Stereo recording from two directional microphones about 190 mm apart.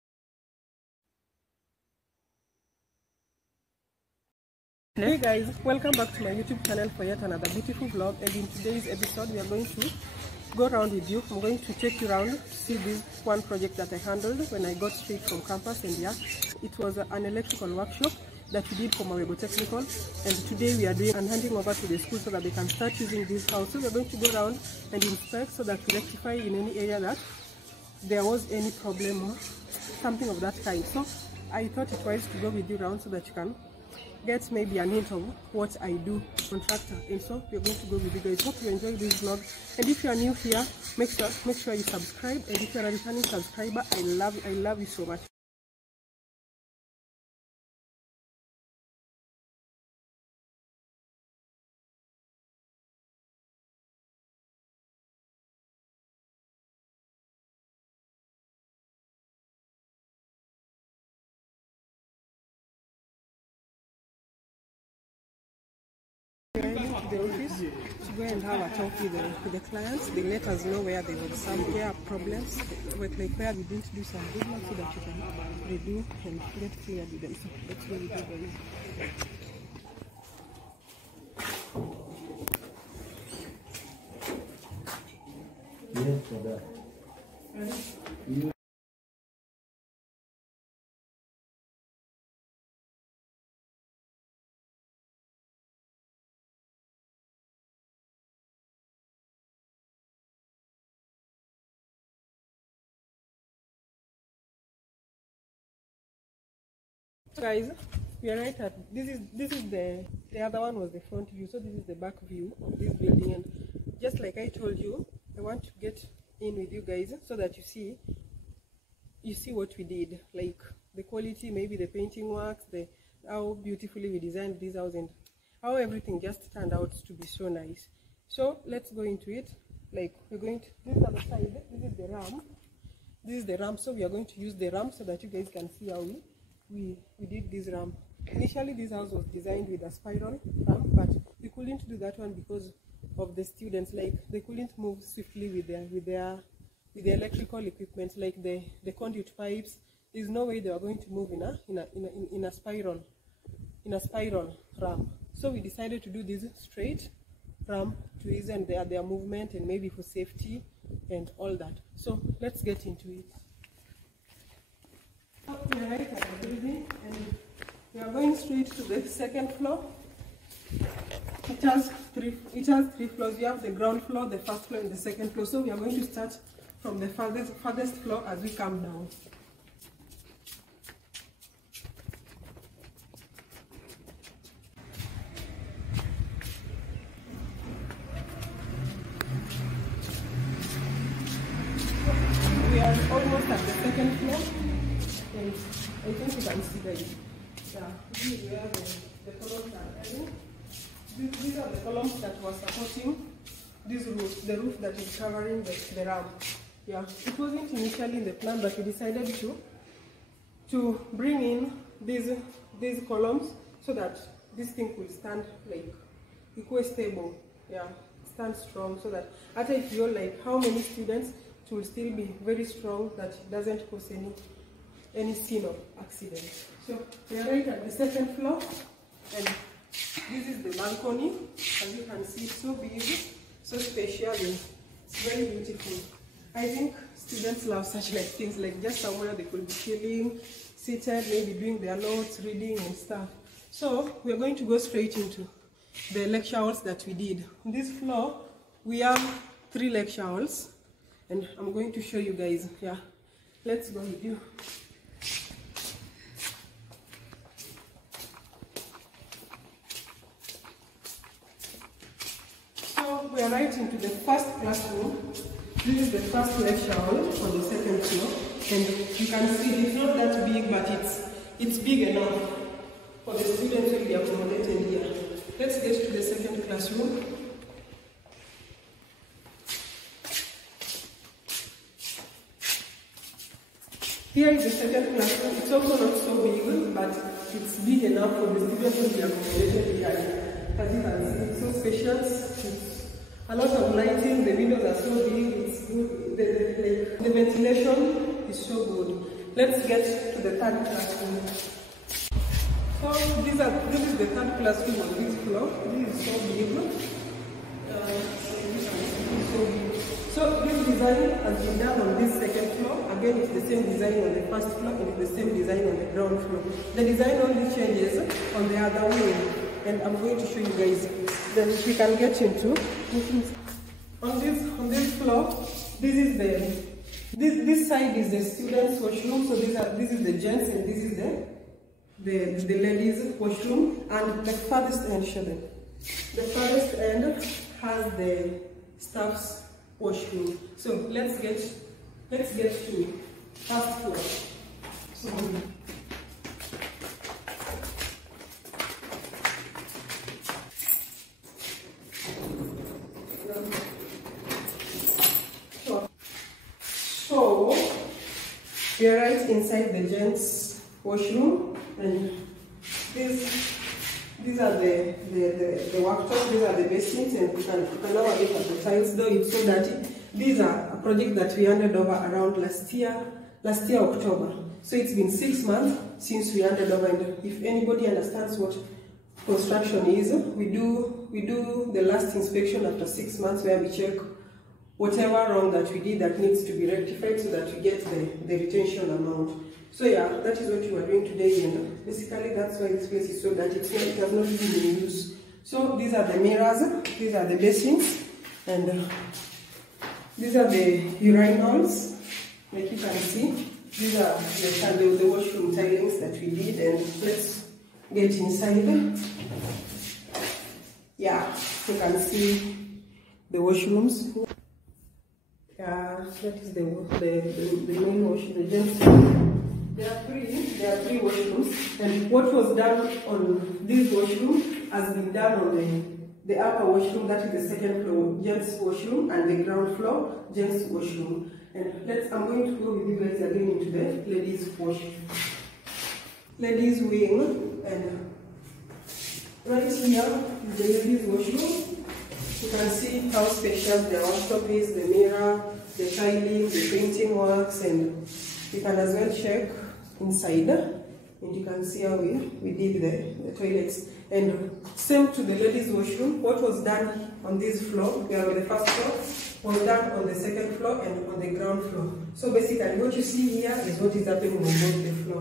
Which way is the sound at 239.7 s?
Centre (ahead or behind).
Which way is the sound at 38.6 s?
15° left (ahead or behind).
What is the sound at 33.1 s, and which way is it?
Speech, 10° left (ahead or behind).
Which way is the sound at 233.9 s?
15° left (ahead or behind).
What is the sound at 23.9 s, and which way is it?
Speech, 15° left (ahead or behind).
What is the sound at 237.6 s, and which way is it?
A woman's voice, centre (ahead or behind).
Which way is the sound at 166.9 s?
5° left (ahead or behind).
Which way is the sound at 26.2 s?
10° left (ahead or behind).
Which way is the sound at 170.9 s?
Centre (ahead or behind).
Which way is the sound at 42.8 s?
15° left (ahead or behind).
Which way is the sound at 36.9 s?
15° left (ahead or behind).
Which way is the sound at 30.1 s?
15° left (ahead or behind).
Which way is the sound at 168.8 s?
Centre (ahead or behind).